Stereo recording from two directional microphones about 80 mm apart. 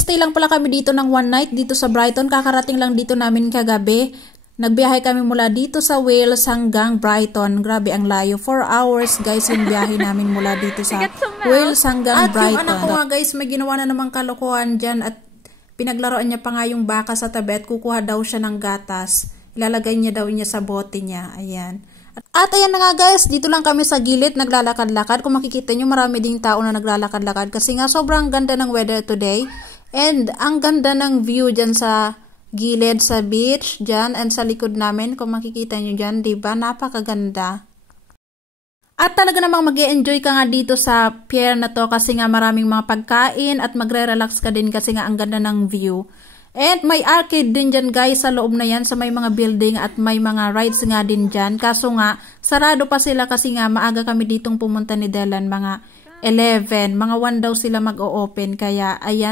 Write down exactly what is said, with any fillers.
Stay lang pala kami dito ng one night dito sa Brighton. Kakarating lang dito namin kagabi. Nagbiyahe kami mula dito sa Wales hanggang Brighton. Grabe ang layo. four hours guys yung biyahe namin mula dito sa Wales hanggang at Brighton. At yung anak ko nga guys, may ginawa na namang kalokohan dyan at pinaglaruan niya pa nga yung baka sa tabi at kukuha daw siya ng gatas. Ilalagay niya daw niya sa bote niya. Ayan. At ayan na nga guys, dito lang kami sa gilid naglalakad-lakad. Kung makikita nyo, marami ding tao na naglalakad-lakad kasi nga sobrang ganda ng weather today. And ang ganda ng view dyan sa gilid, sa beach, dyan, and sa likod namin. Kung makikita nyo dyan, diba? Napakaganda. At talaga namang mag-e-enjoy ka nga dito sa pier na to kasi nga maraming mga pagkain at magre-relax ka din kasi nga ang ganda ng view. And may arcade din dyan guys sa loob na yan, sa may mga building at may mga rides nga din dyan. Kaso nga, sarado pa sila kasi nga maaga kami ditong pumunta ni Dylan, mga eleven. Mga one daw sila mag-o-open. Kaya, ayan.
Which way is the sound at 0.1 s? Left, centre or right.
Left.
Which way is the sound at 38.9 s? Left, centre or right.
Left.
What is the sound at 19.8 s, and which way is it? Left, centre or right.
A woman's voice, left.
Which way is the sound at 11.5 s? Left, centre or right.
Left.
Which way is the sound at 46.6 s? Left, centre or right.
Left.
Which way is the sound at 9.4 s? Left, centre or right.
Centre.